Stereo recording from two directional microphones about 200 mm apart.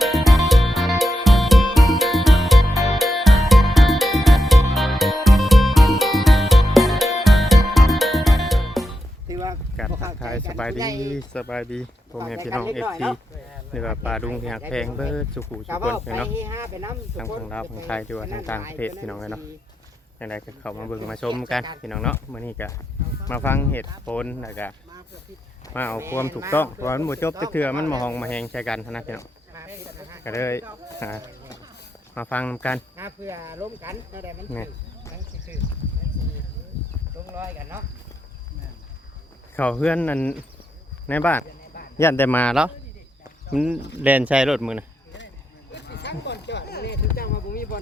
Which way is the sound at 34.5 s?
10° left (ahead or behind).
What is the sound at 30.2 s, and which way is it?
Speech, 15° left (ahead or behind).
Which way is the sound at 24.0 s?
5° left (ahead or behind).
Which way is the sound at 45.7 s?
60° left (ahead or behind).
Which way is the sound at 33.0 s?
15° right (ahead or behind).